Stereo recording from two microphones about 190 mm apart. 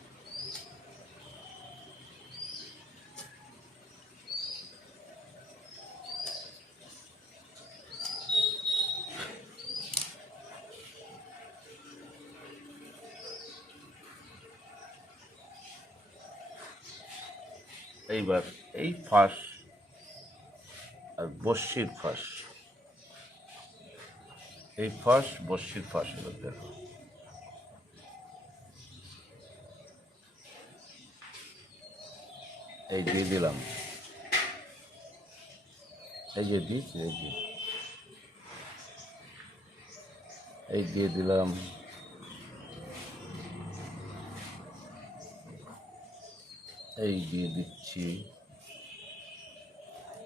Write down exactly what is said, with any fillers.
এইবার এই ফাঁস আর বড়শির ফাঁস, এই ফাঁস বড়শির ফাঁস এবার দেখো, এই দিয়ে দিলাম, এই যে দিয়েছি, এই যে এই দিয়ে দিলাম, এই দিয়ে দিচ্ছি,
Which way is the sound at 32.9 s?
20° right (ahead or behind).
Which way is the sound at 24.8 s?
10° right (ahead or behind).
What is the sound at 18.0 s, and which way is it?
Speech, 5° right (ahead or behind).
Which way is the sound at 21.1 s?
15° right (ahead or behind).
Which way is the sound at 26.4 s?
15° right (ahead or behind).